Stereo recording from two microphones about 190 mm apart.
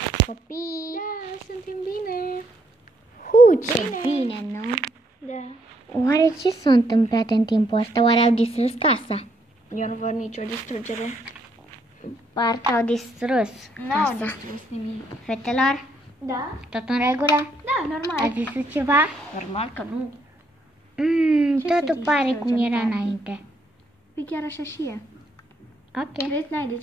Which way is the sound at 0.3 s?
45° left (ahead or behind).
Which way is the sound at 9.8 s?
40° left (ahead or behind).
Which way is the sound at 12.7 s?
5° left (ahead or behind).